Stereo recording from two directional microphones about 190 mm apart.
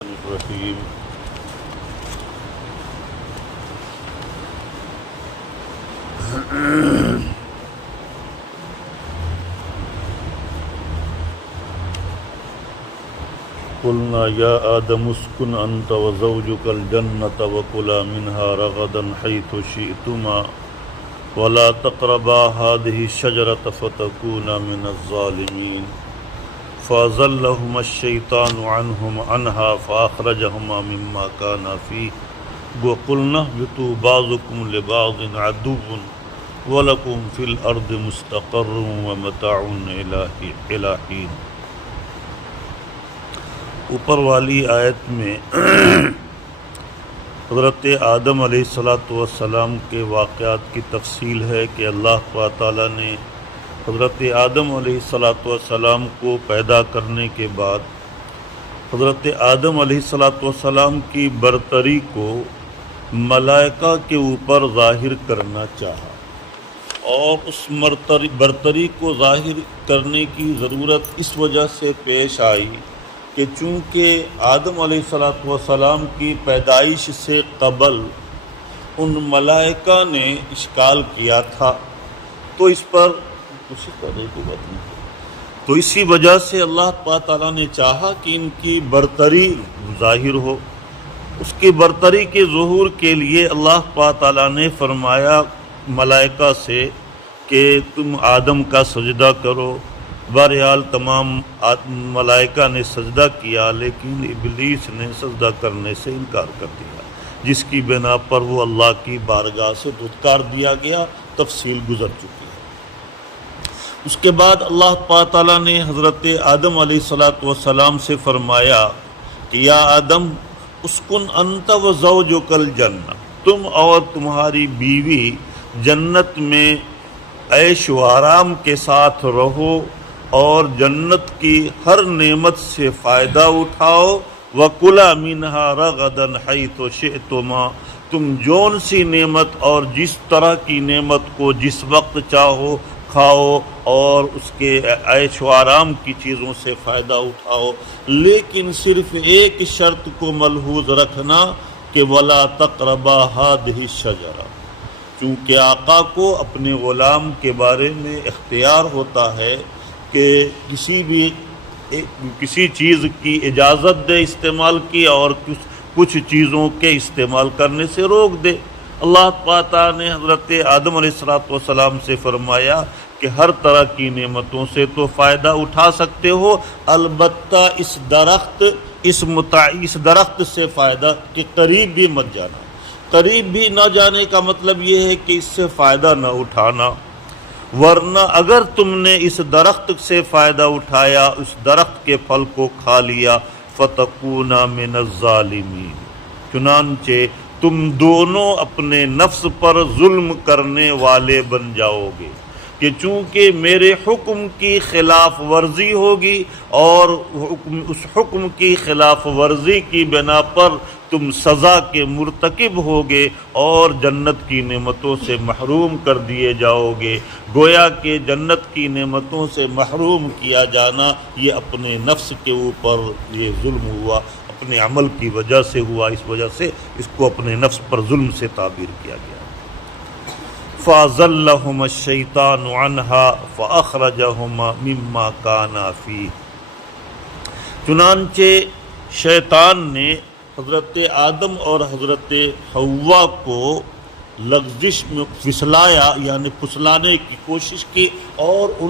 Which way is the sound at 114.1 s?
25° right (ahead or behind).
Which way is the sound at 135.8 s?
15° right (ahead or behind).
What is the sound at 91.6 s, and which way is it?
A man's voice, 15° right (ahead or behind).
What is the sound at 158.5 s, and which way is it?
Speech, 20° right (ahead or behind).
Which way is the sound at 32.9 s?
Centre (ahead or behind).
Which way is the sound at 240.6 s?
25° right (ahead or behind).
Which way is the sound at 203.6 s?
10° right (ahead or behind).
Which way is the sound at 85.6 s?
15° right (ahead or behind).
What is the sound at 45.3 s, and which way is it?
Speech, 10° right (ahead or behind).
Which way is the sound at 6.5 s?
15° right (ahead or behind).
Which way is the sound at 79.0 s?
30° right (ahead or behind).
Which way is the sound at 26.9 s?
10° right (ahead or behind).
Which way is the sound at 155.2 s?
25° right (ahead or behind).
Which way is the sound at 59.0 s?
15° right (ahead or behind).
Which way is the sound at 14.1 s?
15° right (ahead or behind).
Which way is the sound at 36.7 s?
Centre (ahead or behind).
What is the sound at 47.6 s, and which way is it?
Speech, 10° right (ahead or behind).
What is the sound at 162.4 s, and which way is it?
A man's voice, 5° right (ahead or behind).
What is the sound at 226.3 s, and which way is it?
A man's voice, 15° right (ahead or behind).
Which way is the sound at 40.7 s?
10° right (ahead or behind).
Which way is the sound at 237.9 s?
15° right (ahead or behind).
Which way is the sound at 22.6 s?
15° right (ahead or behind).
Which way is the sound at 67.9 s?
30° right (ahead or behind).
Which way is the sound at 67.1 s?
30° right (ahead or behind).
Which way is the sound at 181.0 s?
25° right (ahead or behind).